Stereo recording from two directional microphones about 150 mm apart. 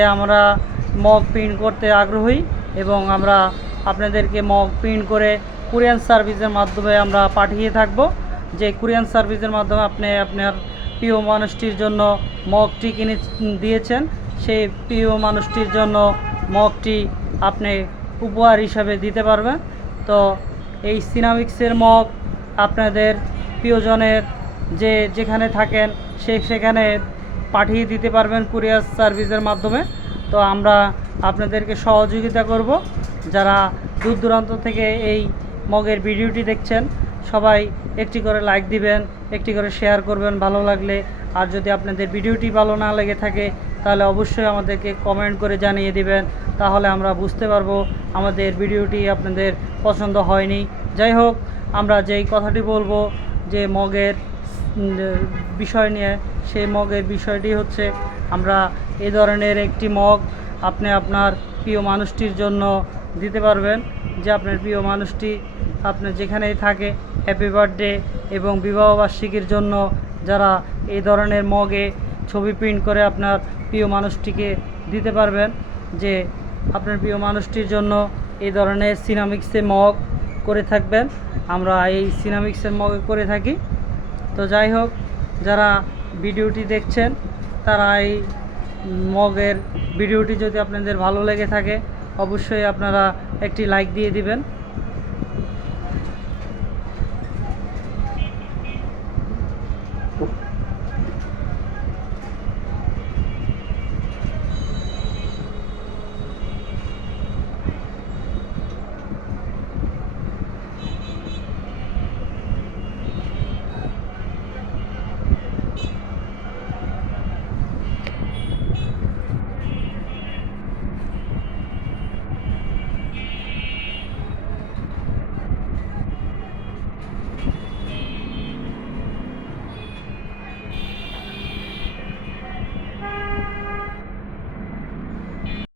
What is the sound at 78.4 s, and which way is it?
Speech, centre (ahead or behind).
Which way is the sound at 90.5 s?
20° right (ahead or behind).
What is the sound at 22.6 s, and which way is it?
Speech, 15° right (ahead or behind).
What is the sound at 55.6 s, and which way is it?
Speech, 20° right (ahead or behind).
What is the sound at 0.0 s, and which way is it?
Speech, 10° right (ahead or behind).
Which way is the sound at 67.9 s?
10° right (ahead or behind).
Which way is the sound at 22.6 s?
15° right (ahead or behind).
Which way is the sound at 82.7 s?
15° right (ahead or behind).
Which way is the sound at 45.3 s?
10° right (ahead or behind).